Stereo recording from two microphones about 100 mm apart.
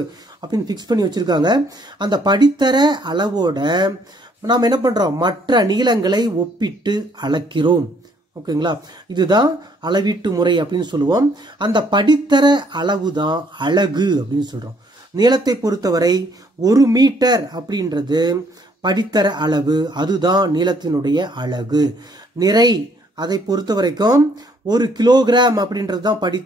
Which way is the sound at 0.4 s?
45° right (ahead or behind).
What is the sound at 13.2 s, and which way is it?
Speech, 50° right (ahead or behind).